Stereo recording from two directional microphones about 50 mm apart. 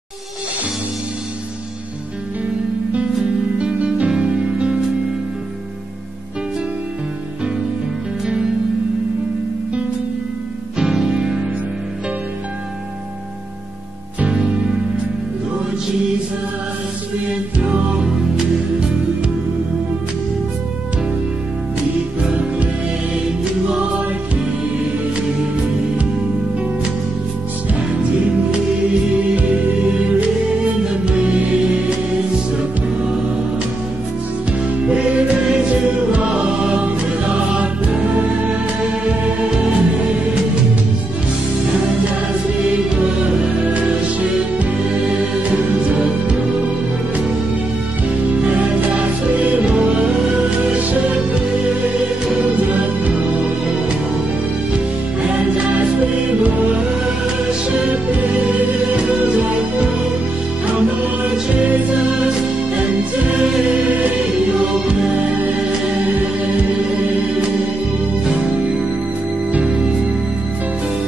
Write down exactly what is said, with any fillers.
Jesus, we enthrone you. We proclaim you are King. Standing here in the midst of us, we raise you up with our praise. And as we worship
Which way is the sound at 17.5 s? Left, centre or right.
Right.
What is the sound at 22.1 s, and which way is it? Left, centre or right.
Music, right.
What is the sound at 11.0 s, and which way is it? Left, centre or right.
Music, centre.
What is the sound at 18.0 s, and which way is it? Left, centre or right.
Music, centre.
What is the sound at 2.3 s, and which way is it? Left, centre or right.
Music, right.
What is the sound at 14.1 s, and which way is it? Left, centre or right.
Music, right.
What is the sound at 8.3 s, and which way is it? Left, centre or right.
Music, centre.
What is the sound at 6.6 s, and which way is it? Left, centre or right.
Music, right.